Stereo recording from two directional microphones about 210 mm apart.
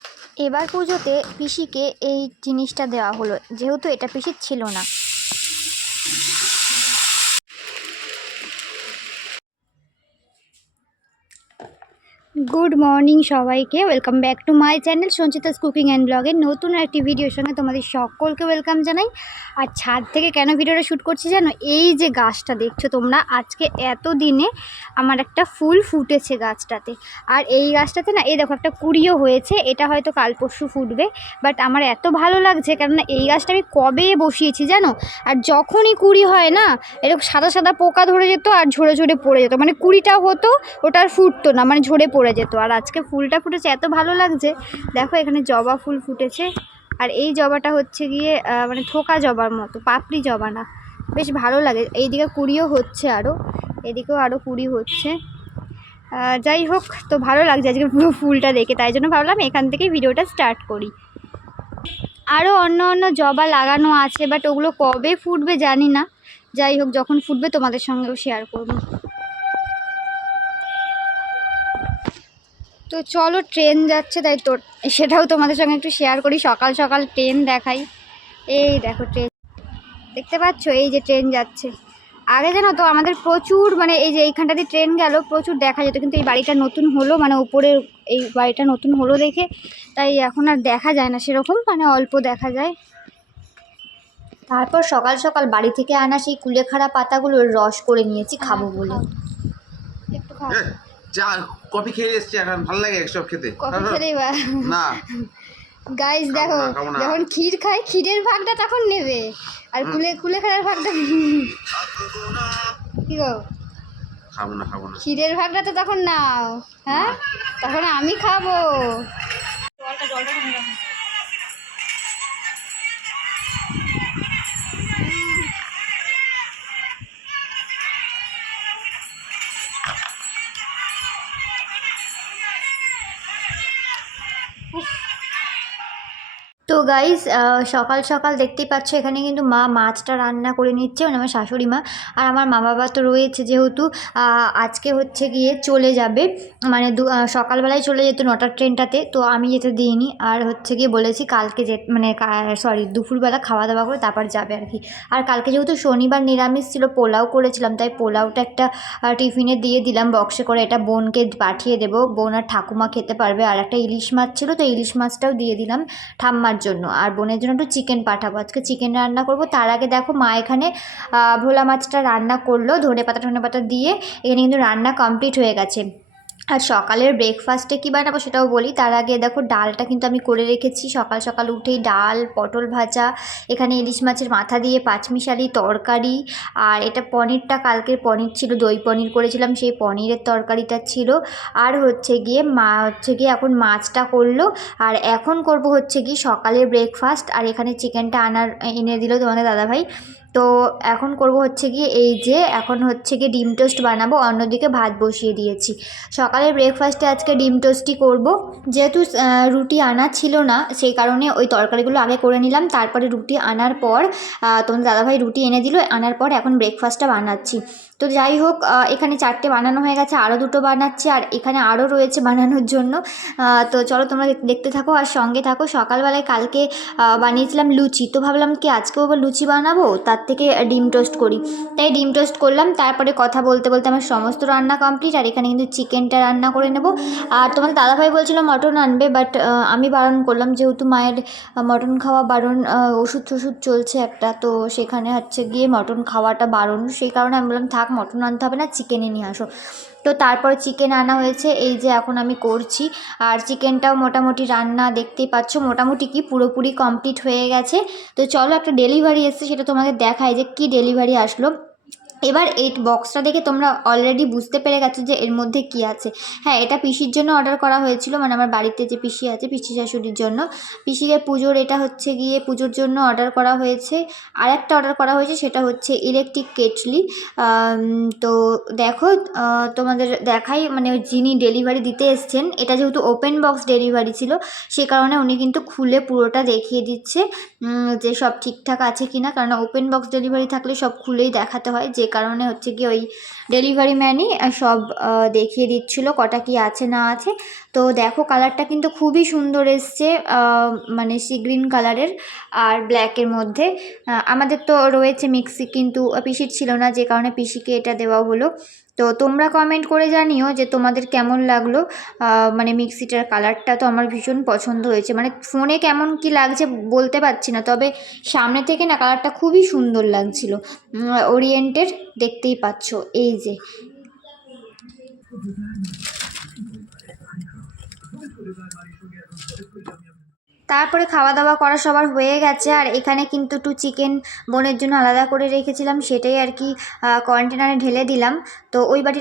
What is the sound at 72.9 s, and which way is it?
A woman's voice, 5° left (ahead or behind).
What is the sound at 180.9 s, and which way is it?
A woman's voice, 15° right (ahead or behind).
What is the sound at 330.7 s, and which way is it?
A woman's voice, 15° right (ahead or behind).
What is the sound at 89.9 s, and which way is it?
A woman's voice, 10° left (ahead or behind).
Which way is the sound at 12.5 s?
10° left (ahead or behind).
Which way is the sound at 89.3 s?
25° left (ahead or behind).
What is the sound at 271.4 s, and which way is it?
A woman's voice, 15° right (ahead or behind).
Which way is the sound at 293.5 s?
25° right (ahead or behind).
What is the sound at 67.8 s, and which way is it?
A woman's voice, 15° left (ahead or behind).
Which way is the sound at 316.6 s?
15° right (ahead or behind).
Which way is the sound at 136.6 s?
20° right (ahead or behind).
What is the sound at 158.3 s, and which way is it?
A woman's voice, 15° right (ahead or behind).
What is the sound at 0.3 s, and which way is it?
A child's voice, 20° right (ahead or behind).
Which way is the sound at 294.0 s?
15° right (ahead or behind).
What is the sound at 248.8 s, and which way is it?
A woman's voice, 15° right (ahead or behind).